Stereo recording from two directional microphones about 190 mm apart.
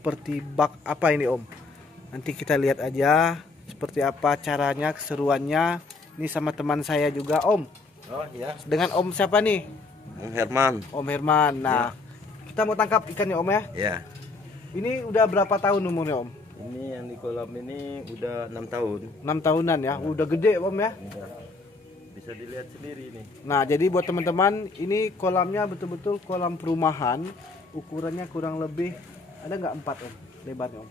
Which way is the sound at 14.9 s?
10° left (ahead or behind).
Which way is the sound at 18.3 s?
15° right (ahead or behind).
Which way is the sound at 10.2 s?
15° right (ahead or behind).